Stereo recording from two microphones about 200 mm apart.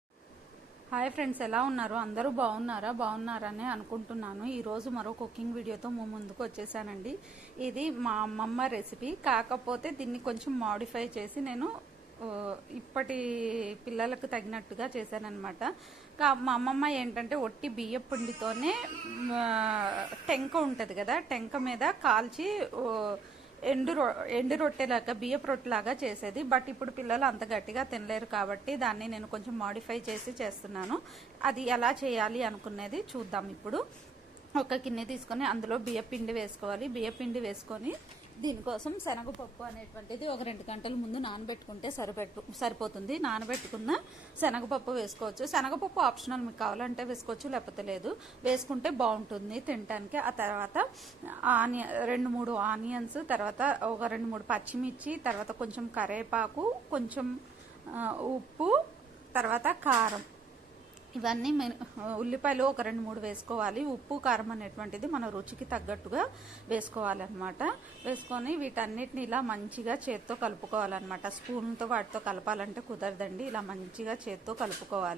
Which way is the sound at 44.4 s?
5° right (ahead or behind).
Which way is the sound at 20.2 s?
Centre (ahead or behind).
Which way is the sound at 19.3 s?
5° right (ahead or behind).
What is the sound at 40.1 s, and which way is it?
A woman's voice, 25° left (ahead or behind).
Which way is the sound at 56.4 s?
5° right (ahead or behind).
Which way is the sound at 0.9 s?
5° right (ahead or behind).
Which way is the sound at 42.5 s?
Centre (ahead or behind).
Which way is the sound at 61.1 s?
Centre (ahead or behind).